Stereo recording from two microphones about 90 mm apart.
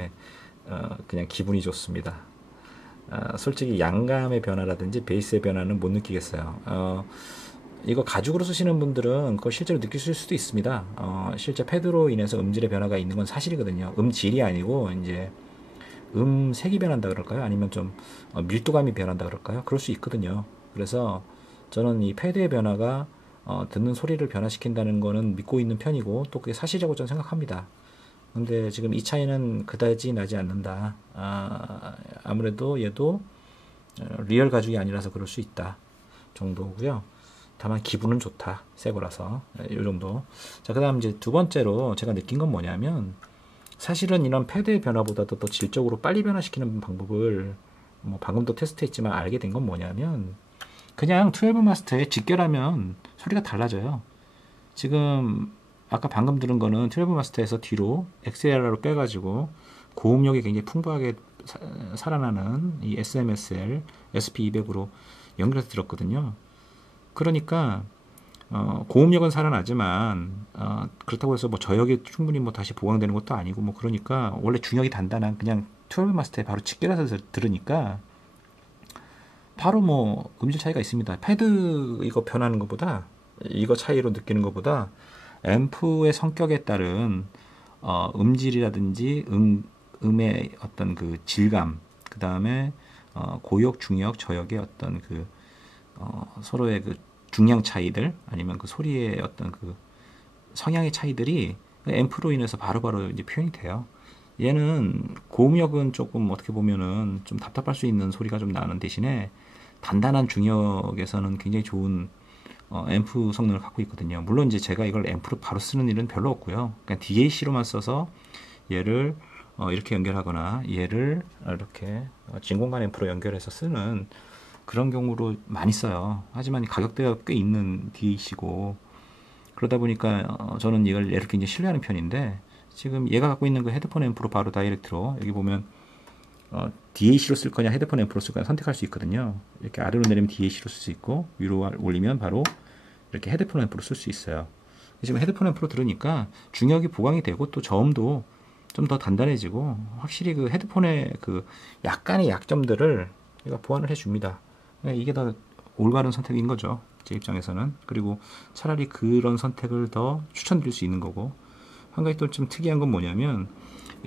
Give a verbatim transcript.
어, 그냥 기분이 좋습니다. 어, 솔직히 양감의 변화라든지 베이스의 변화는 못 느끼겠어요. 어, 이거 가죽으로 쓰시는 분들은 그걸 실제로 느끼실 수도 있습니다. 어, 실제 패드로 인해서 음질의 변화가 있는 건 사실이거든요. 음질이 아니고 이제 음색이 변한다 그럴까요? 아니면 좀 어, 밀도감이 변한다 그럴까요? 그럴 수 있거든요. 그래서 저는 이 패드의 변화가 어, 듣는 소리를 변화시킨다는 거는 믿고 있는 편이고 또 그게 사실이라고 저는 생각합니다. 근데 지금 이 차이는 그다지 나지 않는다. 아, 아무래도 얘도 리얼 가죽이 아니라서 그럴 수 있다 정도고요. 다만 기분은 좋다. 새 거라서 이 정도. 자, 그다음 이제 두 번째로 제가 느낀 건 뭐냐면 사실은 이런 패드의 변화보다도 더 질적으로 빨리 변화시키는 방법을 뭐 방금도 테스트했지만 알게 된 건 뭐냐면 그냥 십이 마스터에 직결하면 소리가 달라져요. 지금 아까 방금 들은 거는 십이 마스터에서 뒤로 엑스엘알로 빼가지고 고음력이 굉장히 풍부하게 사, 살아나는 이 에스엠에스엘 에스피 이백으로 연결해서 들었거든요. 그러니까 어, 고음력은 살아나지만 어, 그렇다고 해서 뭐 저역이 충분히 뭐 다시 보강되는 것도 아니고 뭐 그러니까 원래 중역이 단단한 그냥 십이 마스터에 바로 직결해서 들으니까 바로 뭐 음질 차이가 있습니다. 패드 이거 변하는 것보다 이거 차이로 느끼는 것보다 앰프의 성격에 따른 어, 음질이라든지 음, 음의 어떤 그 질감, 그 다음에 어, 고역, 중역, 저역의 어떤 그 어, 서로의 그 중량 차이들 아니면 그 소리의 어떤 그 성향의 차이들이 앰프로 인해서 바로바로 바로 이제 표현이 돼요. 얘는 고음역은 조금 어떻게 보면은 좀 답답할 수 있는 소리가 좀 나는 대신에 단단한 중역에서는 굉장히 좋은 어, 앰프 성능을 갖고 있거든요. 물론 이제 제가 이걸 앰프로 바로 쓰는 일은 별로 없고요. 그냥 디에이씨로만 써서 얘를 어, 이렇게 연결하거나 얘를 이렇게 어, 진공관 앰프로 연결해서 쓰는 그런 경우로 많이 써요. 하지만 가격대가 꽤 있는 디에이씨고 그러다 보니까 어, 저는 이걸 얘를 굉장히 신뢰하는 편인데 지금 얘가 갖고 있는 그 헤드폰 앰프로 바로 다이렉트로 여기 보면 어, 디에이씨로 쓸 거냐 헤드폰 앰프로 쓸 거냐 선택할 수 있거든요. 이렇게 아래로 내리면 디에이씨로 쓸 수 있고 위로 올리면 바로 이렇게 헤드폰 앰프로 쓸 수 있어요. 지금 헤드폰 앰프로 들으니까 중역이 보강이 되고 또 저음도 좀 더 단단해지고 확실히 그 헤드폰의 그 약간의 약점들을 얘가 보완을 해줍니다. 이게 더 올바른 선택인 거죠. 제 입장에서는. 그리고 차라리 그런 선택을 더 추천드릴 수 있는 거고 한 가지 또 좀 특이한 건 뭐냐면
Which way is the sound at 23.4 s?
Centre (ahead or behind).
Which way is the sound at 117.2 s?
5° right (ahead or behind).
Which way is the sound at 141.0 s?
5° left (ahead or behind).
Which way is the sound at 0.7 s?
Centre (ahead or behind).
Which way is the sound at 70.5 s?
Centre (ahead or behind).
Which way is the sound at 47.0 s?
Centre (ahead or behind).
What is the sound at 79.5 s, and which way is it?
Speech, centre (ahead or behind).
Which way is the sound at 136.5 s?
5° right (ahead or behind).